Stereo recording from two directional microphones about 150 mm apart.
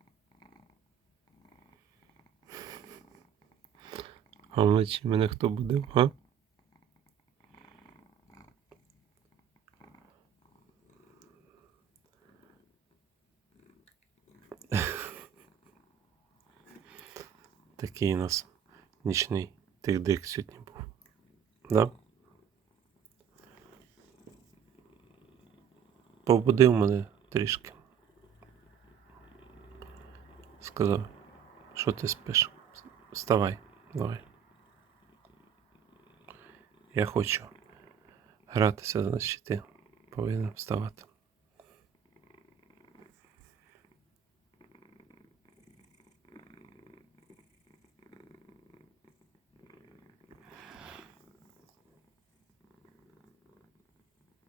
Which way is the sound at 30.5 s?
20° right (ahead or behind).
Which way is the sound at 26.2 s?
20° right (ahead or behind).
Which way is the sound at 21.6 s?
15° right (ahead or behind).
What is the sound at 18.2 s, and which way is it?
Speech, 20° right (ahead or behind).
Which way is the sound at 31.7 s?
20° right (ahead or behind).